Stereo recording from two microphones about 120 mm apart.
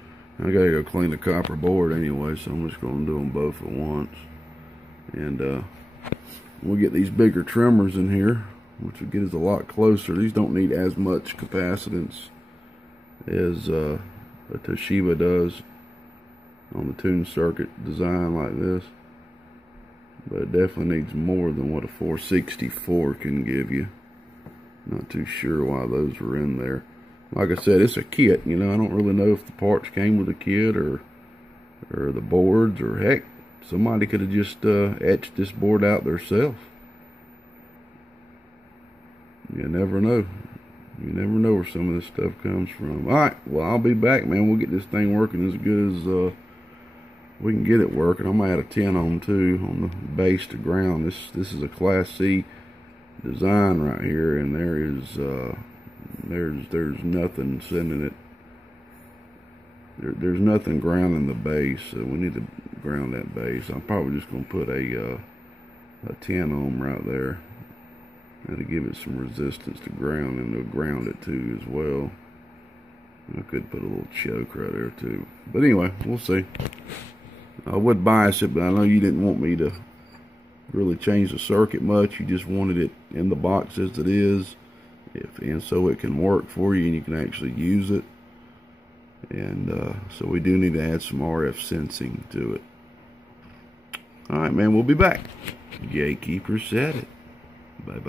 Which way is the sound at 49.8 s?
Centre (ahead or behind).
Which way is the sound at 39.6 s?
Centre (ahead or behind).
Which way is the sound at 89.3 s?
10° right (ahead or behind).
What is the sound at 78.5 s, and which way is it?
Speech, 10° right (ahead or behind).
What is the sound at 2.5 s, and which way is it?
Speech, 5° right (ahead or behind).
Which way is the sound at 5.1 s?
10° right (ahead or behind).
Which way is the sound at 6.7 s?
20° right (ahead or behind).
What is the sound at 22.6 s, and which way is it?
Speech, 15° right (ahead or behind).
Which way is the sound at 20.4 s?
5° right (ahead or behind).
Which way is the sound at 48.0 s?
5° left (ahead or behind).